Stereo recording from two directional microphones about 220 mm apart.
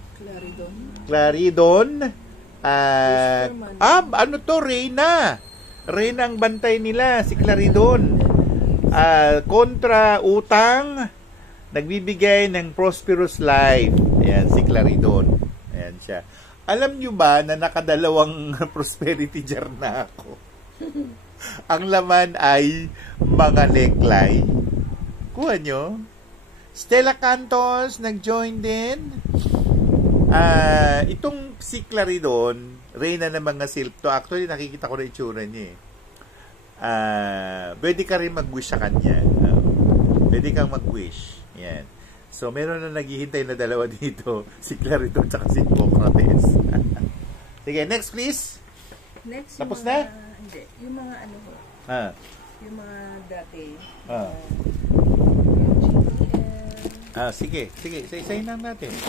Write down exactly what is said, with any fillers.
Claridon. Claridon. Uh, ah, ano to? Reyna. Reyna ang bantay nila, si Claridon. Uh, kontra utang, nagbibigay ng prosperous life. Ayan, si Claridon. Ayan siya. Alam nyo ba na nakadalawang prosperity jar na ako? Ang laman ay mga neckline. Kuha nyo. Stella Cantos, nag-join din. Uh, itong si Claridon, Reyna ng mga silp to. Actually, nakikita ko na itsura niya eh. Uh, pwede ka rin mag-wish sa kanya. Uh, pwede kang mag-wish. Yan. So, meron na naghihintay na dalawa dito. Si Claridon at si Hippocrates. Sige, next please. Next, tapos mga, na? Hindi. Yung mga ano ho. Ah. Yung mga dati. Ah. Uh, Ah, sige, sige, isa-isahin lang natin.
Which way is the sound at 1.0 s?
20° left (ahead or behind).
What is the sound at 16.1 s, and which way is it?
A man's voice, 15° right (ahead or behind).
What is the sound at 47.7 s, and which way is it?
Speech, centre (ahead or behind).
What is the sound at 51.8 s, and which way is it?
Speech, centre (ahead or behind).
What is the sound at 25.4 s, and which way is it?
A man's voice, 15° right (ahead or behind).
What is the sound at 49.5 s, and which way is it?
Speech, centre (ahead or behind).